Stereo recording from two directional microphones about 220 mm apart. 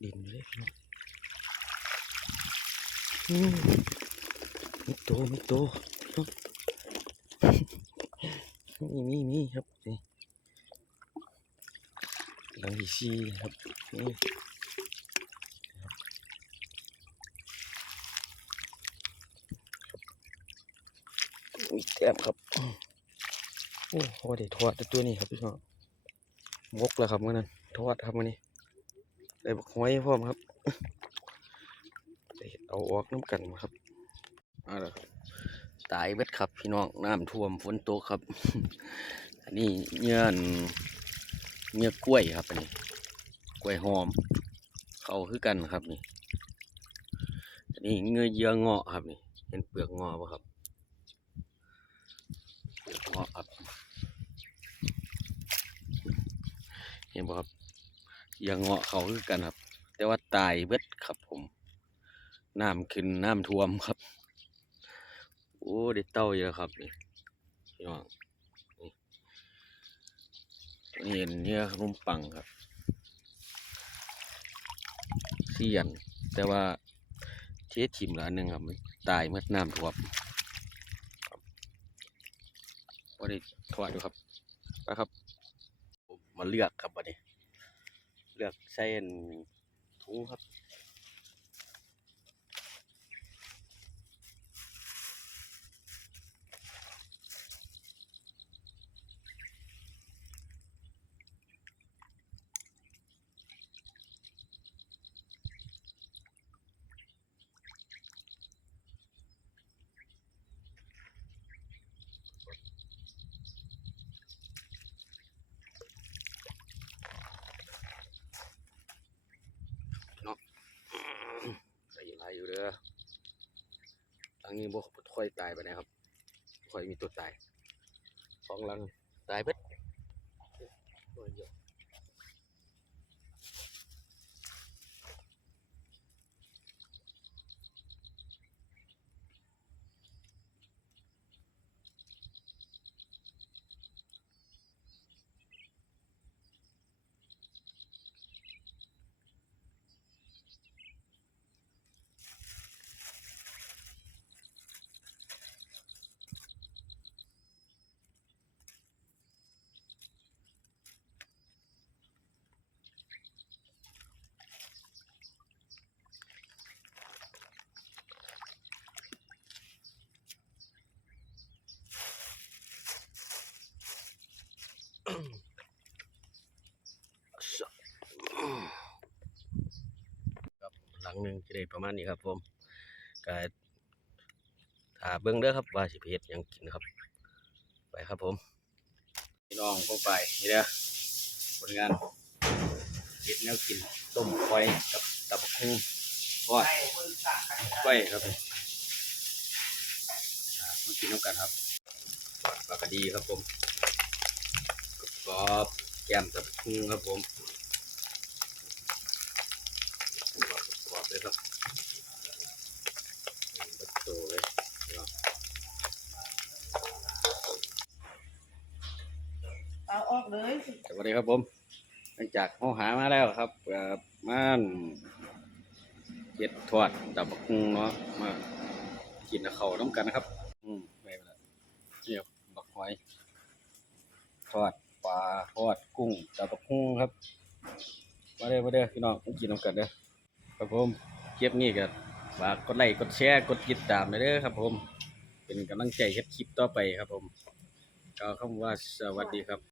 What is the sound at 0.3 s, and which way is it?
Trickle, 40° left (ahead or behind).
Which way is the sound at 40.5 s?
15° right (ahead or behind).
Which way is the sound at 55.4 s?
45° right (ahead or behind).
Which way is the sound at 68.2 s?
5° right (ahead or behind).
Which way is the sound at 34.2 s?
Centre (ahead or behind).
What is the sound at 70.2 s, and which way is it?
Frog, 50° right (ahead or behind).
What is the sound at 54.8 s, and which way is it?
Liquid, 40° right (ahead or behind).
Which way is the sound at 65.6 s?
10° left (ahead or behind).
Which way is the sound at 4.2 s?
10° left (ahead or behind).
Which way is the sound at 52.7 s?
30° left (ahead or behind).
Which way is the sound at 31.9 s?
15° left (ahead or behind).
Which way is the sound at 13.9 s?
20° left (ahead or behind).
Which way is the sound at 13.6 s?
10° left (ahead or behind).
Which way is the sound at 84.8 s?
5° right (ahead or behind).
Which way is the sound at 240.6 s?
Centre (ahead or behind).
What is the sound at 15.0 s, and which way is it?
Drip, 40° left (ahead or behind).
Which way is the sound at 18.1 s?
10° left (ahead or behind).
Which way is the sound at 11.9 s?
15° left (ahead or behind).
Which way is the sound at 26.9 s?
15° left (ahead or behind).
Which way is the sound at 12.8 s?
20° left (ahead or behind).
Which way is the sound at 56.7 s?
Centre (ahead or behind).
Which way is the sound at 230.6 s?
Centre (ahead or behind).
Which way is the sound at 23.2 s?
Centre (ahead or behind).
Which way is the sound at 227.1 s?
5° left (ahead or behind).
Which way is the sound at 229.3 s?
5° left (ahead or behind).